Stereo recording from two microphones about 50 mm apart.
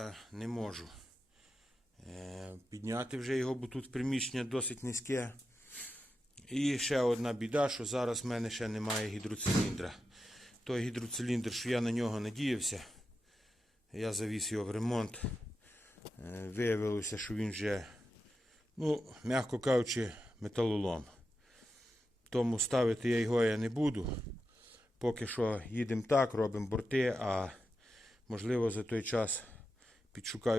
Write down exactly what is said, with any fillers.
не можу підняти вже його, бо тут приміщення досить низьке. І ще одна біда, що зараз в мене ще немає гідроциліндра. Той гідроциліндр, що я на нього надіявся, я завіз його в ремонт. Виявилося, що він вже, ну, м'яко кажучи, металолом. Тому ставити я його я не буду. Поки що їдемо так, робимо борти, а можливо за той час підшукаю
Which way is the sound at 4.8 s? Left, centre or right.
Left.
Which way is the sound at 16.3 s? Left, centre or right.
Left.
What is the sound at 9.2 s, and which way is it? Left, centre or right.
Speech, centre.